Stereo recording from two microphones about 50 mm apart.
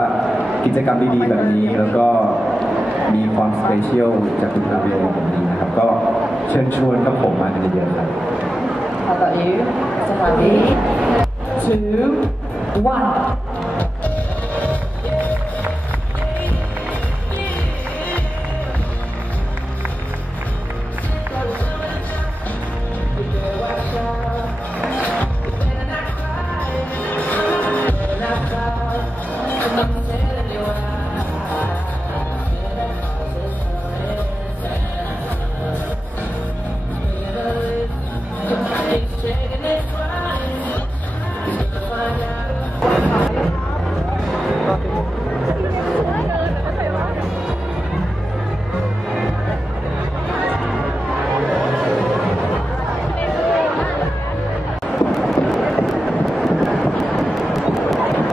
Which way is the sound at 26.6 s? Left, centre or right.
Left.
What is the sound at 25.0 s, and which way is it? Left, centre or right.
Music, left.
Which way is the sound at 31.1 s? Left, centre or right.
Left.